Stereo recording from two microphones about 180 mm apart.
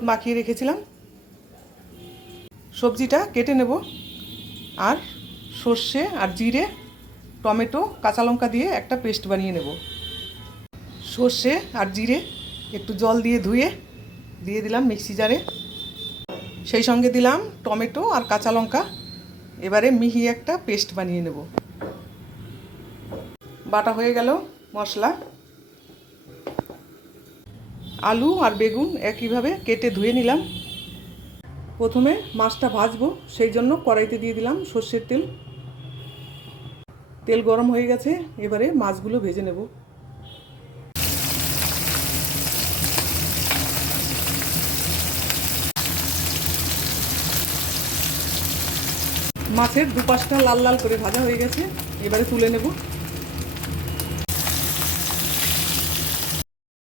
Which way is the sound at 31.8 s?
35° right (ahead or behind).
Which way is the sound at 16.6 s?
Centre (ahead or behind).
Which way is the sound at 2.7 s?
Centre (ahead or behind).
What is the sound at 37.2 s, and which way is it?
Speech, 35° right (ahead or behind).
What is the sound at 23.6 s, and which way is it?
Speech, 5° right (ahead or behind).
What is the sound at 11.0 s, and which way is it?
Speech, centre (ahead or behind).